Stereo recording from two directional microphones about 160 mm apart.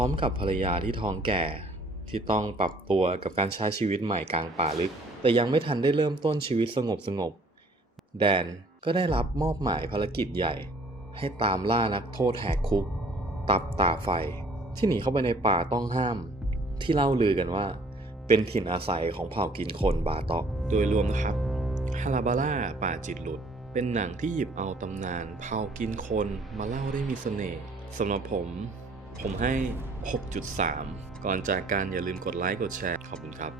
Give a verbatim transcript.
พร้อมกับภรรยาที่ท้องแก่ที่ต้องปรับตัวกับการใช้ชีวิตใหม่กลางป่าลึกแต่ยังไม่ทันได้เริ่มต้นชีวิตสงบสงบแดนก็ได้รับมอบหมายภารกิจใหญ่ให้ตามล่านักโทษแหกคุกตับตาไฟที่หนีเข้าไปในป่าต้องห้ามที่เล่าลือกันว่าเป็นถิ่นอาศัยของเผ่ากินคนบาตอกโดยรวมครับฮาราบาร่าป่าจิตหลุดเป็นหนังที่หยิบเอาตำนานเผ่ากินคนมาเล่าได้มีเสน่ห์สำหรับผมผมให้ หกจุดสาม ก่อนจากกันอย่าลืมกดไลค์กดแชร์ขอบคุณครับ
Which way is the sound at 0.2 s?
35° right (ahead or behind).